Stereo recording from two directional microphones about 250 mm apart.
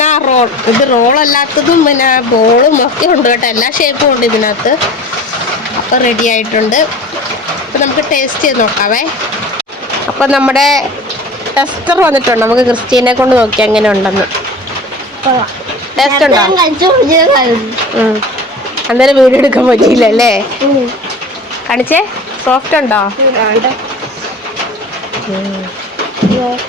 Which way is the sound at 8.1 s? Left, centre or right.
Left.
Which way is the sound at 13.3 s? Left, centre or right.
Centre.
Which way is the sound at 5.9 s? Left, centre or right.
Left.